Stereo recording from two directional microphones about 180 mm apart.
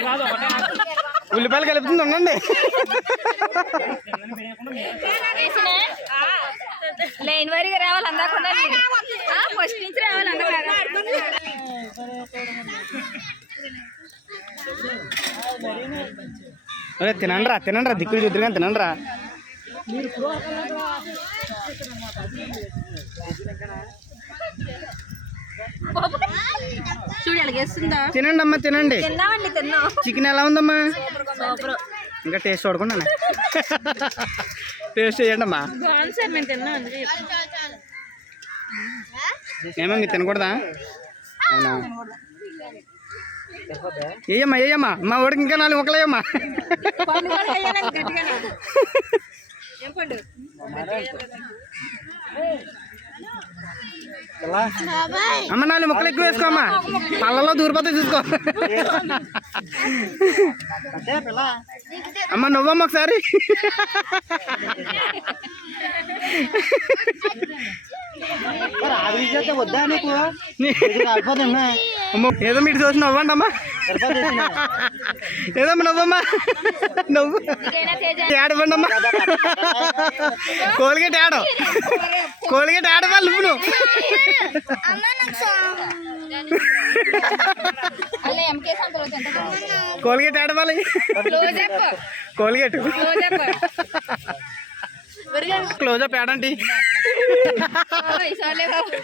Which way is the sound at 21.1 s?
40° left (ahead or behind).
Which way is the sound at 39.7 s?
5° right (ahead or behind).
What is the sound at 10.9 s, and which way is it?
Speech, 45° right (ahead or behind).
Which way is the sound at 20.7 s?
20° left (ahead or behind).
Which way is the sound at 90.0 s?
10° right (ahead or behind).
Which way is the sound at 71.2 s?
25° left (ahead or behind).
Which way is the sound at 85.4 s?
15° right (ahead or behind).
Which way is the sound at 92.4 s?
10° right (ahead or behind).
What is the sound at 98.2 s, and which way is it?
Speech, 65° right (ahead or behind).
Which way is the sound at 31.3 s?
Centre (ahead or behind).